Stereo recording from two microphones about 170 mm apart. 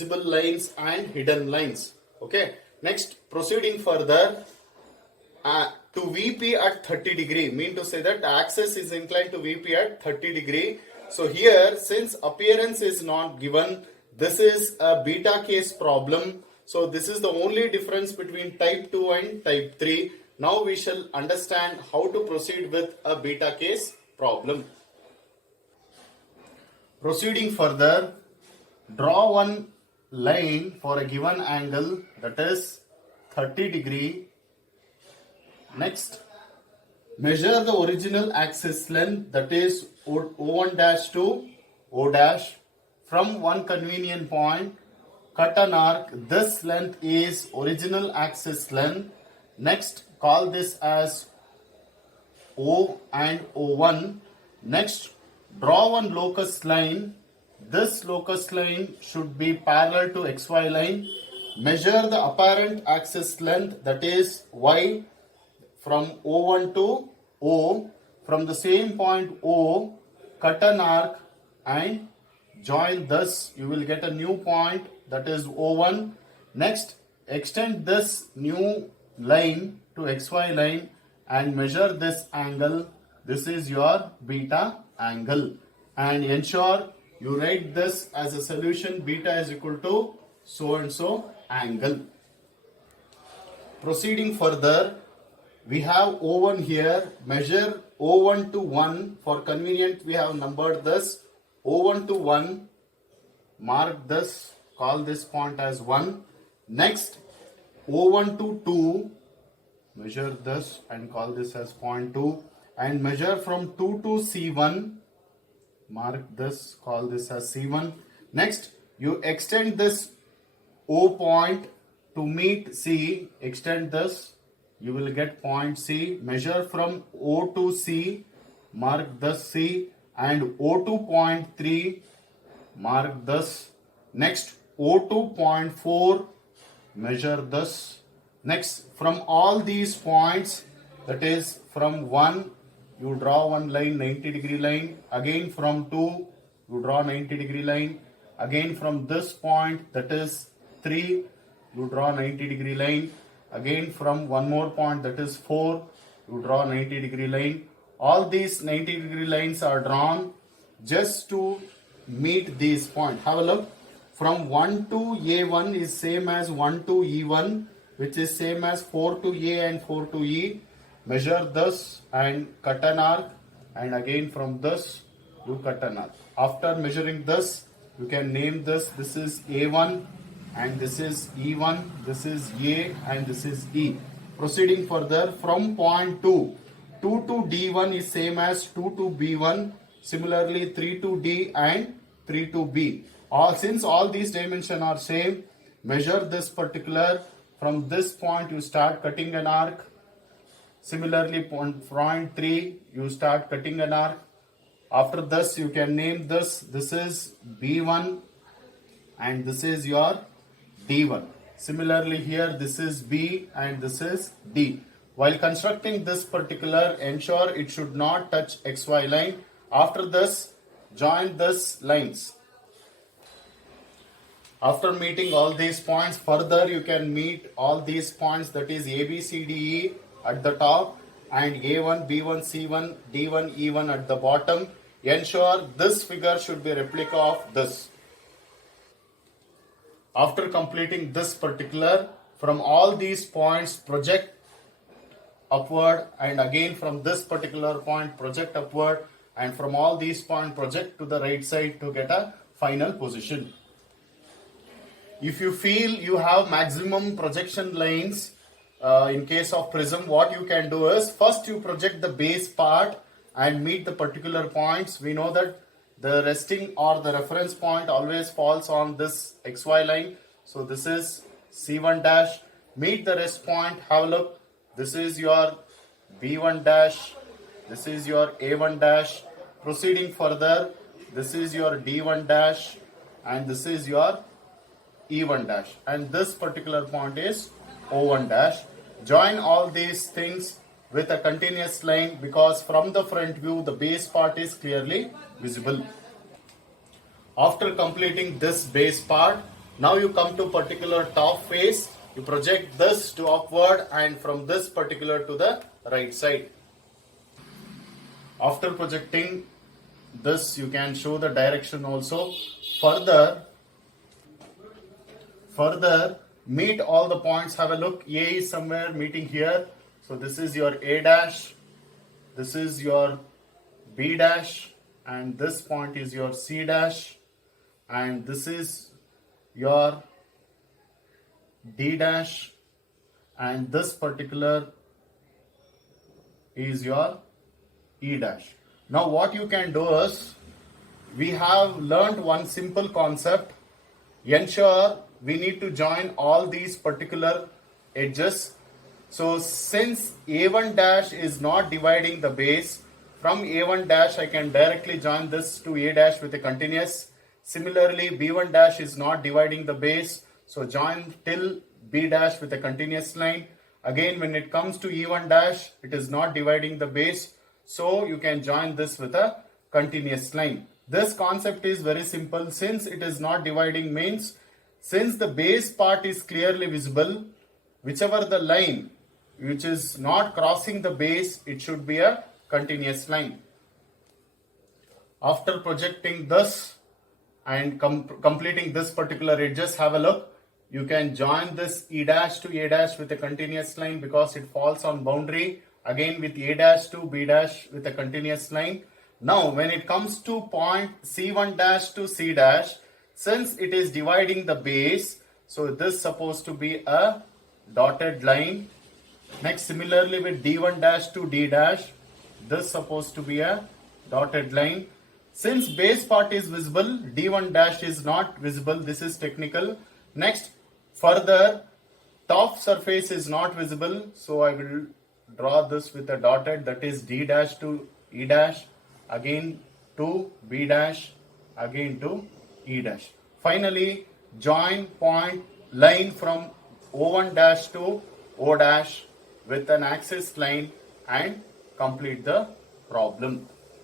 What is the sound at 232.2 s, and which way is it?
Speech, 35° left (ahead or behind).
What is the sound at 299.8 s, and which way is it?
Speech, 35° left (ahead or behind).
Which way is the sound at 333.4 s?
20° left (ahead or behind).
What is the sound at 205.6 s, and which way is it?
Speech, 15° left (ahead or behind).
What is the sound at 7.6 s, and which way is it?
Speech, 35° left (ahead or behind).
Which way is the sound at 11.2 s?
35° left (ahead or behind).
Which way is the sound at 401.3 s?
15° left (ahead or behind).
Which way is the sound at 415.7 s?
15° left (ahead or behind).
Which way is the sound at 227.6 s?
25° left (ahead or behind).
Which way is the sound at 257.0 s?
20° left (ahead or behind).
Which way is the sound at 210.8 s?
15° left (ahead or behind).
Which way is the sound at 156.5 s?
15° left (ahead or behind).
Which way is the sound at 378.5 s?
20° left (ahead or behind).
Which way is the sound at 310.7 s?
20° left (ahead or behind).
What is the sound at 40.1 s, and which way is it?
Speech, 35° left (ahead or behind).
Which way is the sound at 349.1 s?
20° left (ahead or behind).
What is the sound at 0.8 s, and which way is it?
Speech, 40° left (ahead or behind).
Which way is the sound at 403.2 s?
15° left (ahead or behind).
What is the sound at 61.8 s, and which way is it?
Speech, 35° left (ahead or behind).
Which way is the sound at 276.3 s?
20° left (ahead or behind).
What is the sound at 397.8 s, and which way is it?
Speech, 10° left (ahead or behind).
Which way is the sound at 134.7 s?
20° left (ahead or behind).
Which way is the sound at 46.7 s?
20° left (ahead or behind).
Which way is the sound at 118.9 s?
20° left (ahead or behind).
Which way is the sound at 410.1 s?
20° left (ahead or behind).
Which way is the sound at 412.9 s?
10° left (ahead or behind).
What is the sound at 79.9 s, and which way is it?
Speech, 20° left (ahead or behind).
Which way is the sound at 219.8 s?
20° left (ahead or behind).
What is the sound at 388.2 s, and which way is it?
Speech, 15° left (ahead or behind).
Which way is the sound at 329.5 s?
20° left (ahead or behind).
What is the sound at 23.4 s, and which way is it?
Speech, 40° left (ahead or behind).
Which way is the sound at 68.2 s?
20° left (ahead or behind).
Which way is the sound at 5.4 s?
40° left (ahead or behind).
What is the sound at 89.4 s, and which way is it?
Speech, 20° left (ahead or behind).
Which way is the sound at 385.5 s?
20° left (ahead or behind).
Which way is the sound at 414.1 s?
15° left (ahead or behind).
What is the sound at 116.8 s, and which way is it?
Speech, 20° left (ahead or behind).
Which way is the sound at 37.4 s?
35° left (ahead or behind).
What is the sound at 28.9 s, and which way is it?
A man's voice, 15° left (ahead or behind).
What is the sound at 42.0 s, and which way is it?
Speech, 20° left (ahead or behind).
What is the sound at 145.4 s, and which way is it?
Speech, 15° left (ahead or behind).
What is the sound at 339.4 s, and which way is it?
A man's voice, 20° left (ahead or behind).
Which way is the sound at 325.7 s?
15° left (ahead or behind).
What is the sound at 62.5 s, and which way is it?
Speech, 20° left (ahead or behind).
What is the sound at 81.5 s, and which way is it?
Speech, 20° left (ahead or behind).